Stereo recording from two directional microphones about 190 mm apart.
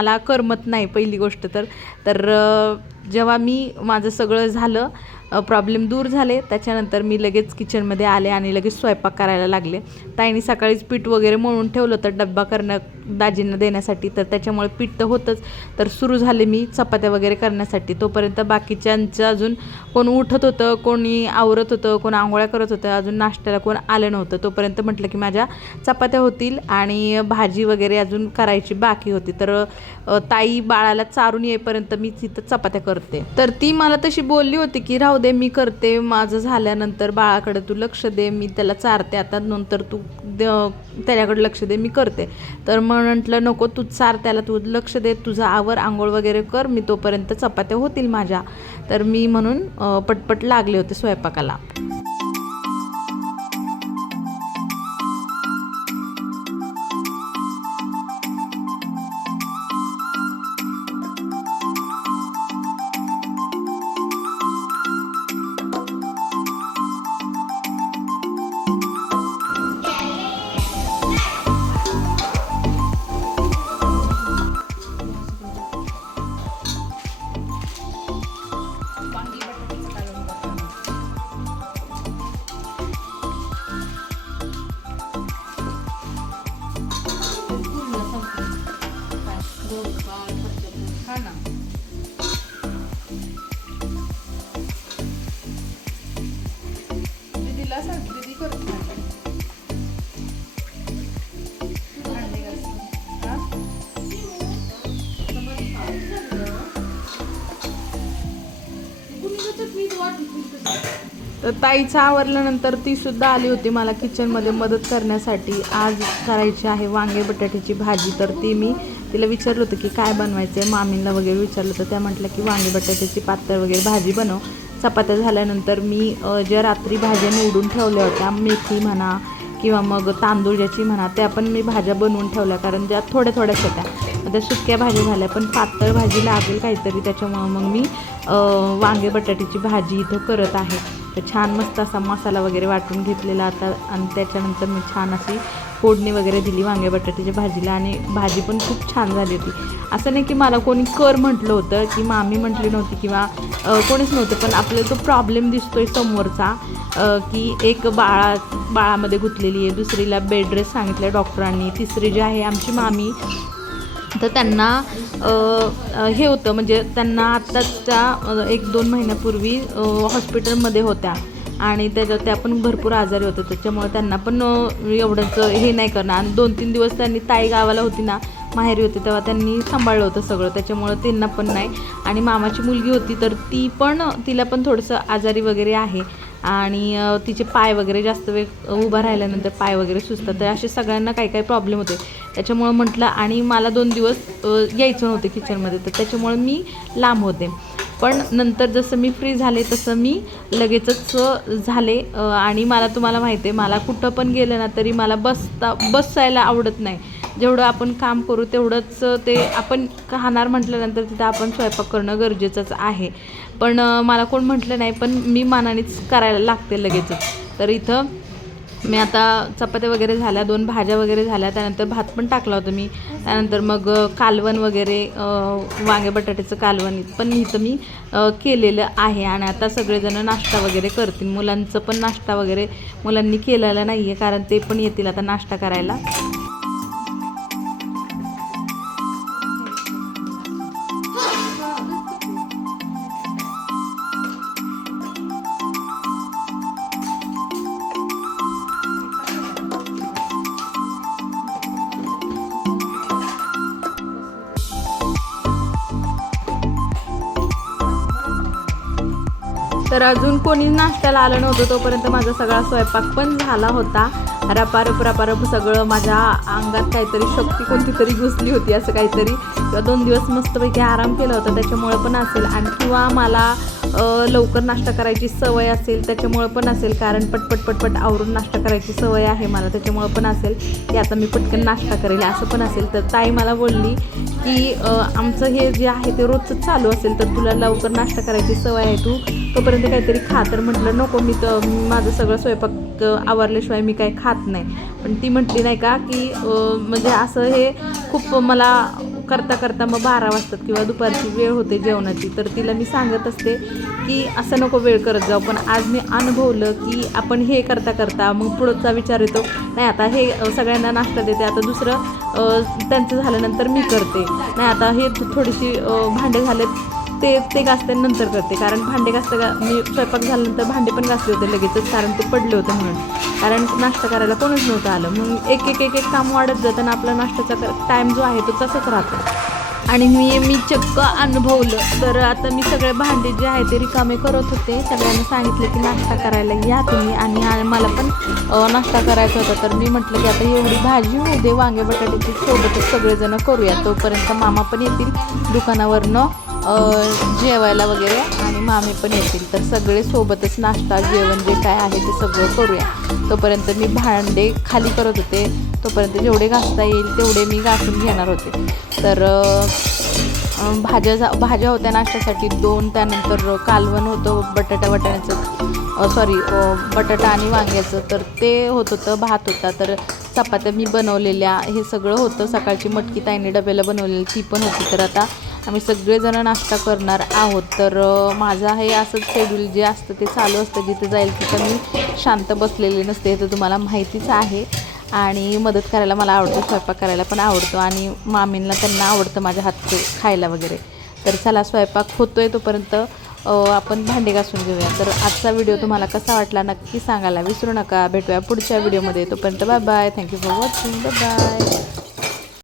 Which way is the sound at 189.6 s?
10° left (ahead or behind).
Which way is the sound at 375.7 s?
20° left (ahead or behind).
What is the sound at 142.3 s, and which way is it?
Speech, 10° left (ahead or behind).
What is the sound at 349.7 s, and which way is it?
Speech, 20° left (ahead or behind).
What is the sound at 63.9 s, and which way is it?
Music, centre (ahead or behind).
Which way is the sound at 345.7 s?
20° left (ahead or behind).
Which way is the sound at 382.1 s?
20° left (ahead or behind).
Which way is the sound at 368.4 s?
15° left (ahead or behind).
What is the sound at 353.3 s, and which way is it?
Speech, 20° left (ahead or behind).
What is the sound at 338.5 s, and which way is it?
Speech, 20° left (ahead or behind).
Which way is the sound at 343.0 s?
15° left (ahead or behind).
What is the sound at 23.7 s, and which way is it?
A woman's voice, 10° left (ahead or behind).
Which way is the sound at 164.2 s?
5° left (ahead or behind).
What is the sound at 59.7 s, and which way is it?
Music, centre (ahead or behind).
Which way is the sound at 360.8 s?
20° left (ahead or behind).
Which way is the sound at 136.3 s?
15° left (ahead or behind).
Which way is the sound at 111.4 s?
20° left (ahead or behind).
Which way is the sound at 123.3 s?
15° left (ahead or behind).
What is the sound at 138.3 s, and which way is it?
Speech, 10° left (ahead or behind).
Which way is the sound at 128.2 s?
15° left (ahead or behind).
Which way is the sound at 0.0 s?
10° left (ahead or behind).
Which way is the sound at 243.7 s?
Centre (ahead or behind).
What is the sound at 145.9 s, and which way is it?
Speech, 10° left (ahead or behind).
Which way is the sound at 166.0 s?
10° left (ahead or behind).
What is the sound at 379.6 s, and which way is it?
Speech, 20° left (ahead or behind).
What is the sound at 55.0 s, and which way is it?
Music, centre (ahead or behind).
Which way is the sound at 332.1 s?
10° left (ahead or behind).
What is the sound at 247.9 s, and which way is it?
Music, centre (ahead or behind).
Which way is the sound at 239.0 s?
Centre (ahead or behind).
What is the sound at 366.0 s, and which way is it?
Speech, 20° left (ahead or behind).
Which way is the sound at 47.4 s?
15° left (ahead or behind).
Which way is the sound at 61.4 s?
Centre (ahead or behind).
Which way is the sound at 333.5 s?
10° left (ahead or behind).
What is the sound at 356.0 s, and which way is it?
Speech, 20° left (ahead or behind).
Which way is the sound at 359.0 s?
20° left (ahead or behind).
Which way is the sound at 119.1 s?
15° left (ahead or behind).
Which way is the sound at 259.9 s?
15° left (ahead or behind).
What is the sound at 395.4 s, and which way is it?
Speech, 20° left (ahead or behind).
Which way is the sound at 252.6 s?
Centre (ahead or behind).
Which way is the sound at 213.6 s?
5° left (ahead or behind).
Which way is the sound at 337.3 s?
Centre (ahead or behind).